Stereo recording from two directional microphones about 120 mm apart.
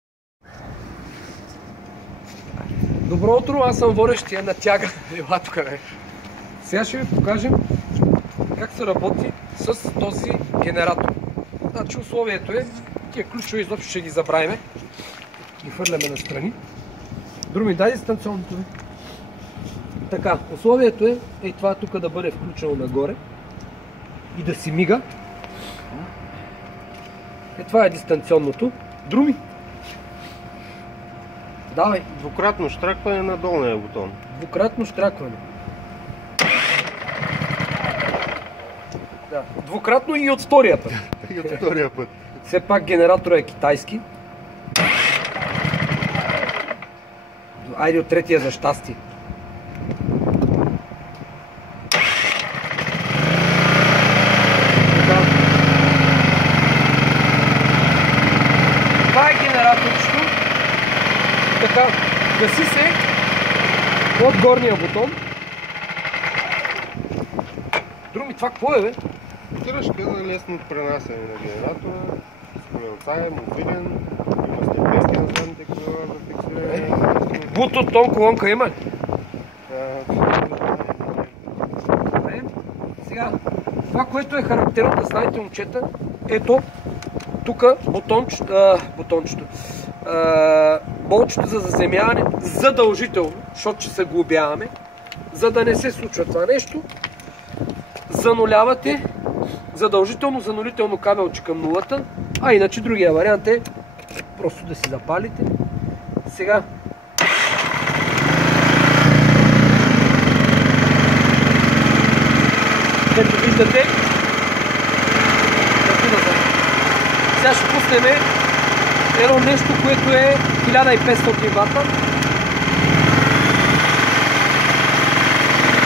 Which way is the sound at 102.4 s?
5° left (ahead or behind).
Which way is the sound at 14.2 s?
10° left (ahead or behind).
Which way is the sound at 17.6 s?
15° left (ahead or behind).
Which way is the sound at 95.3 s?
10° left (ahead or behind).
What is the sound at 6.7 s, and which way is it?
Speech, 30° right (ahead or behind).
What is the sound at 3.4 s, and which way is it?
Speech, 20° right (ahead or behind).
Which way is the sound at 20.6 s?
5° left (ahead or behind).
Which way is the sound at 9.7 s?
10° right (ahead or behind).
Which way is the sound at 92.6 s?
30° left (ahead or behind).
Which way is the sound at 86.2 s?
15° left (ahead or behind).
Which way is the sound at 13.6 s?
Centre (ahead or behind).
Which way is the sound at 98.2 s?
10° left (ahead or behind).